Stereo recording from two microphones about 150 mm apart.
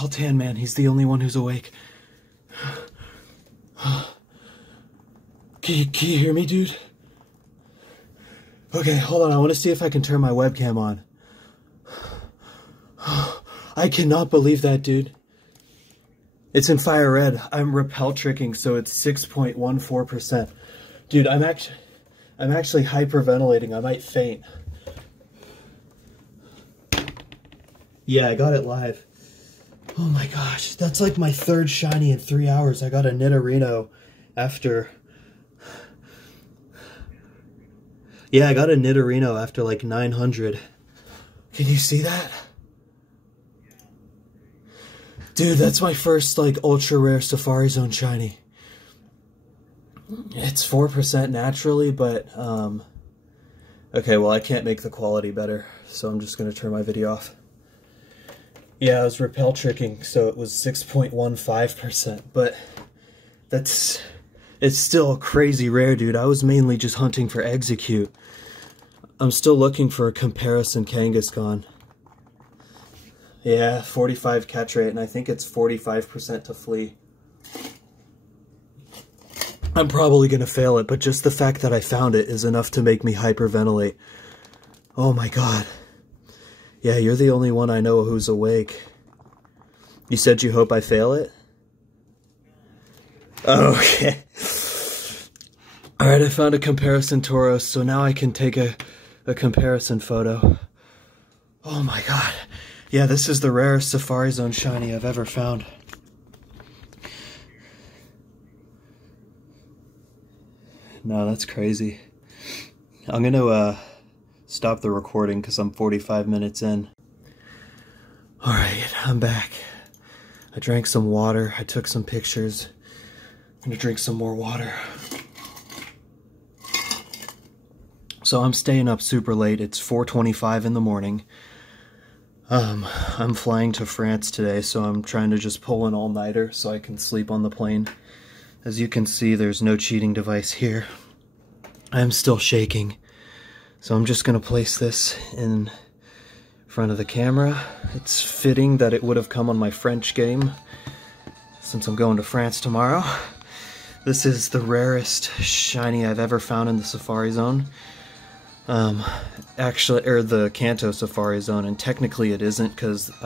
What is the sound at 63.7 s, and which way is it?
Speech, centre (ahead or behind).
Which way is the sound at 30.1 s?
40° left (ahead or behind).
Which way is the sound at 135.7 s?
15° left (ahead or behind).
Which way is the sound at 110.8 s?
15° left (ahead or behind).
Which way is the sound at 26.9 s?
60° left (ahead or behind).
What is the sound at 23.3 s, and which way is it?
Speech, 30° left (ahead or behind).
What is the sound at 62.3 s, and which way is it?
Speech, 25° left (ahead or behind).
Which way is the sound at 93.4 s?
15° left (ahead or behind).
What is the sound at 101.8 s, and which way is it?
Speech, 20° right (ahead or behind).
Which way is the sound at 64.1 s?
20° right (ahead or behind).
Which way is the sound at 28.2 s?
35° left (ahead or behind).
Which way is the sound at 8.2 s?
20° left (ahead or behind).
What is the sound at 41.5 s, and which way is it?
Speech, 25° left (ahead or behind).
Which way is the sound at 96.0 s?
15° left (ahead or behind).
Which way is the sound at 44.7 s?
25° left (ahead or behind).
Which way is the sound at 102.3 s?
Centre (ahead or behind).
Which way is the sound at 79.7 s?
35° left (ahead or behind).